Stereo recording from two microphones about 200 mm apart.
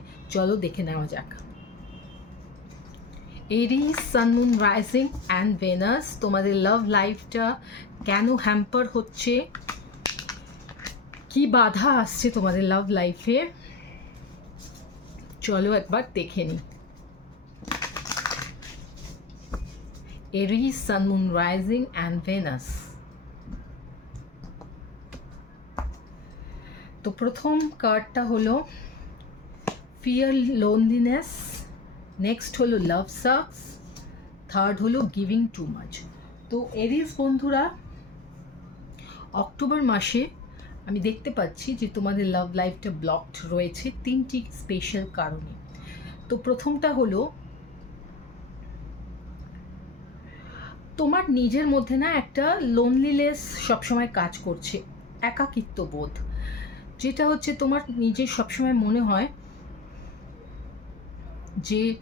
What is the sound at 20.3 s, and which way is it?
Speech, 60° left (ahead or behind).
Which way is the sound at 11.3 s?
60° left (ahead or behind).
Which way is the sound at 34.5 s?
55° left (ahead or behind).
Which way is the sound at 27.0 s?
50° left (ahead or behind).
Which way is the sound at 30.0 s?
50° left (ahead or behind).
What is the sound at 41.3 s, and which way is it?
Speech, 50° left (ahead or behind).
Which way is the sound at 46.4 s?
50° left (ahead or behind).